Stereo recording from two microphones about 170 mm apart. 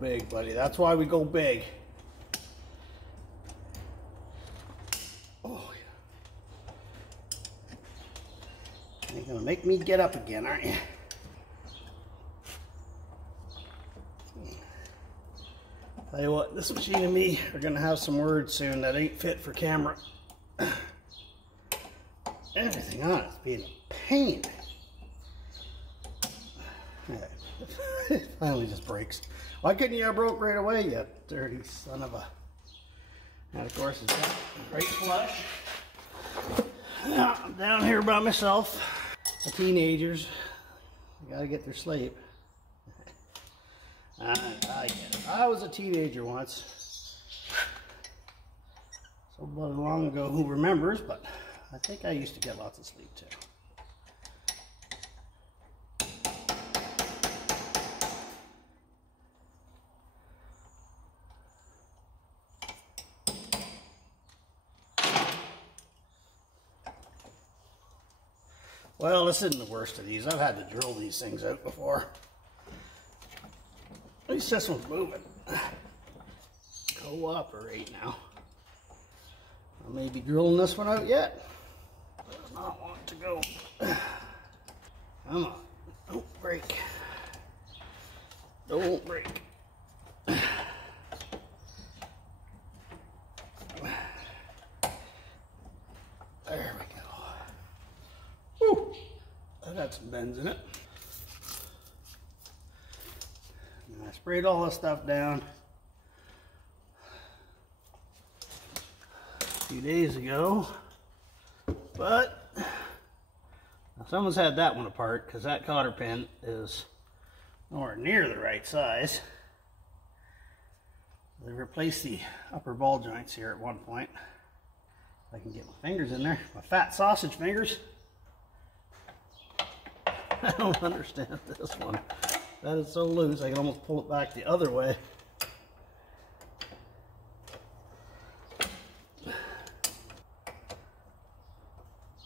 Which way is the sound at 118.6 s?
10° right (ahead or behind).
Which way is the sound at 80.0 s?
25° right (ahead or behind).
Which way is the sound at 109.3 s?
15° right (ahead or behind).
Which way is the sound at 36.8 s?
30° right (ahead or behind).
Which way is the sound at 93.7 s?
30° right (ahead or behind).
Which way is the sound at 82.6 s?
20° right (ahead or behind).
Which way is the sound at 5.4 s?
25° right (ahead or behind).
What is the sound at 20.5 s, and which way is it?
Cough, 25° right (ahead or behind).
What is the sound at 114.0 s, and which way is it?
Speech, 10° right (ahead or behind).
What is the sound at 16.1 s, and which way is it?
Speech, 25° right (ahead or behind).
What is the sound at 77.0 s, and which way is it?
Speech, 25° right (ahead or behind).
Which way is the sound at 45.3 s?
30° right (ahead or behind).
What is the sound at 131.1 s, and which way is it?
Speech, 15° right (ahead or behind).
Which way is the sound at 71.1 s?
25° right (ahead or behind).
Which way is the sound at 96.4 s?
25° right (ahead or behind).